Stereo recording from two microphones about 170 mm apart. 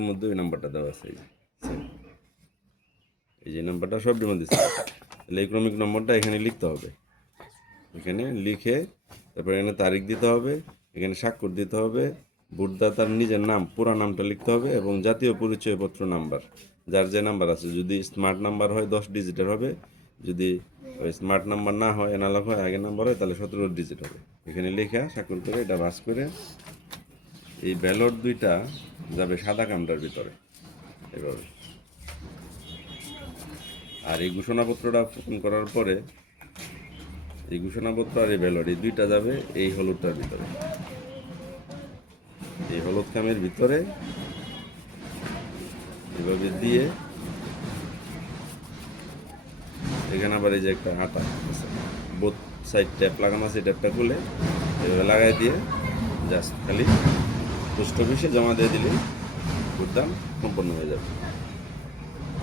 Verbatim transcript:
মধ্যে ওই নাম্বারটা দেওয়া আছে, এই যে এই যে নাম্বারটা সবটির মধ্যে তাহলে এই ক্রমিক নম্বরটা এখানে লিখতে হবে, এখানে লিখে তারপরে এখানে তারিখ দিতে হবে, এখানে স্বাক্ষর দিতে হবে, ভোটদাতার নিজের নাম পুরো নামটা লিখতে হবে এবং জাতীয় পরিচয়পত্র নাম্বার যার যে নাম্বার আছে, যদি স্মার্ট নাম্বার হয় দশ ডিজিটের হবে, যদি ওই স্মার্ট নাম্বার না হয় অ্যানালগ হয় আগের নাম্বার হয় তাহলে সতেরো ডিজিট হবে। এখানে লেখা স্বাক্ষর করে এটা ভাঁজ করে এই ব্যালট দুইটা যাবে সাদা কামরার ভিতরে এভাবে। আর এই ঘোষণাপত্রটা পূরণ করার পরে এই ঘোষণাপত্র আর এই ব্যালট এই দুইটা যাবে এই হলুদটার ভিতরে, এই হলুদ খামের ভিতরে এভাবে দিয়ে এখানে আবার এই যে একটা আটা আছে বোথ সাইড ট্যাপ লাগানো আছে, ট্যাপটা খুলে এভাবে লাগাই দিয়ে জাস্ট খালি পোস্ট অফিসে জমা দিয়ে দিলেই ভোটদান সম্পন্ন হয়ে যাবে।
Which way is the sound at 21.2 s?
40° left (ahead or behind).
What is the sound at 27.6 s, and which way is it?
Speech, 60° left (ahead or behind).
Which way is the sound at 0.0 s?
70° left (ahead or behind).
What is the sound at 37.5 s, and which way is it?
Speech, 60° left (ahead or behind).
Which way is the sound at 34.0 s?
55° left (ahead or behind).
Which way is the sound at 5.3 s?
45° left (ahead or behind).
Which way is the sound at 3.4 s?
45° left (ahead or behind).